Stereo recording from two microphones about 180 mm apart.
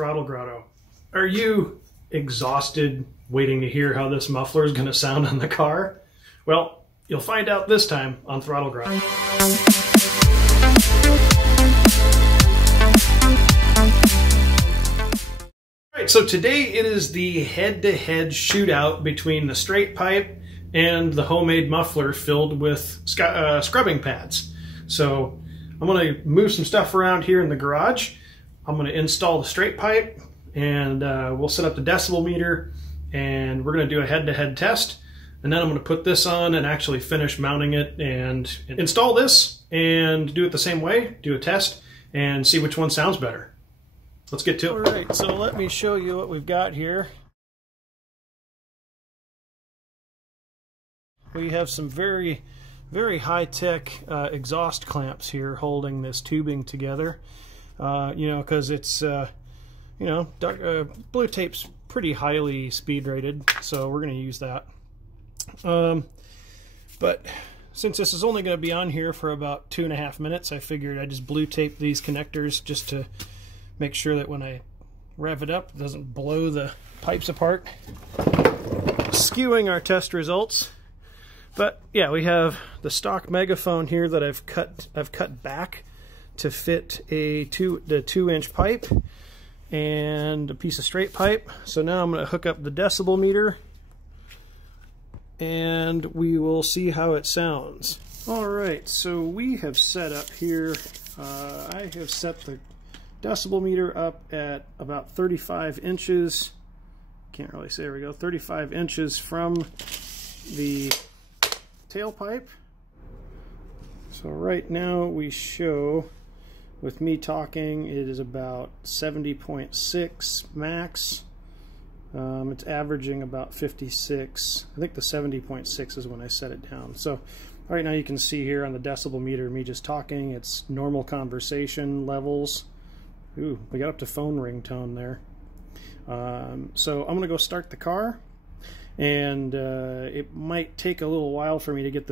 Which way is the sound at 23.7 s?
Centre (ahead or behind).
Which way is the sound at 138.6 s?
15° right (ahead or behind).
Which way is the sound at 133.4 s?
20° right (ahead or behind).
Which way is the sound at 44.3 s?
Centre (ahead or behind).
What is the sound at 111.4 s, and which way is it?
Cap gun, 20° right (ahead or behind).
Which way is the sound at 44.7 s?
25° right (ahead or behind).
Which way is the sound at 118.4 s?
20° right (ahead or behind).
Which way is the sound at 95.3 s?
30° left (ahead or behind).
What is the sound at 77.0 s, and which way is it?
Speech, 30° right (ahead or behind).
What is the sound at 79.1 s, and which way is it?
Speech, 20° right (ahead or behind).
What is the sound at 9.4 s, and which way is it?
Music, centre (ahead or behind).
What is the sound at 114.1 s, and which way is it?
Speech, 15° right (ahead or behind).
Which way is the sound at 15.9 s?
Centre (ahead or behind).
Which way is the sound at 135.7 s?
15° right (ahead or behind).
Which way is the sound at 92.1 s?
Centre (ahead or behind).